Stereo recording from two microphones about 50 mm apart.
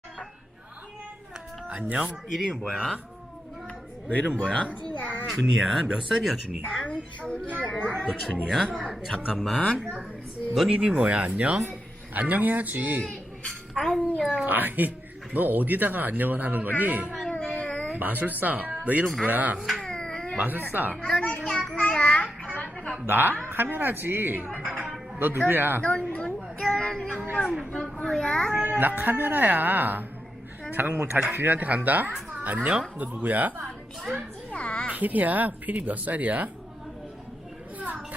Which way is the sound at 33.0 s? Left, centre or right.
Right.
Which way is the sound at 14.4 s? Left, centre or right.
Right.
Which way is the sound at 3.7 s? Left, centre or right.
Left.